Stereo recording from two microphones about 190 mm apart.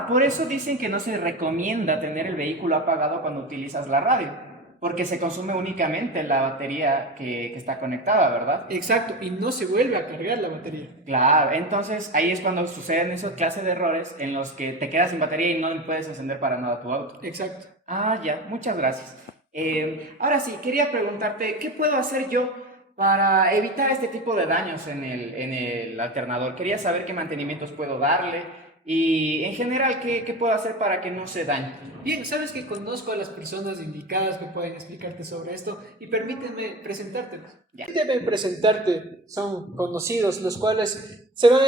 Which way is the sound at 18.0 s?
40° right (ahead or behind).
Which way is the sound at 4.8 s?
45° right (ahead or behind).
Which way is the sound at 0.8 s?
45° right (ahead or behind).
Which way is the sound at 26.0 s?
40° right (ahead or behind).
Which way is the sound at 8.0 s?
40° right (ahead or behind).